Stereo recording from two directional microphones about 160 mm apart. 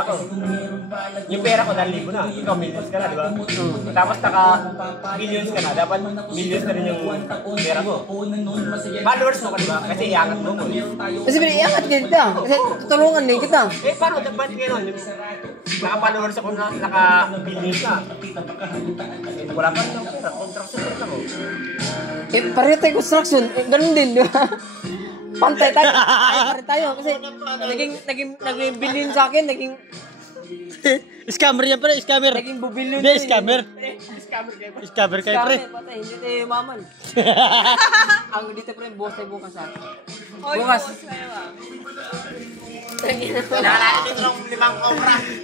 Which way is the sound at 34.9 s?
35° right (ahead or behind).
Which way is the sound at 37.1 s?
35° right (ahead or behind).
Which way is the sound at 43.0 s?
80° left.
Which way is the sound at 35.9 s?
15° right (ahead or behind).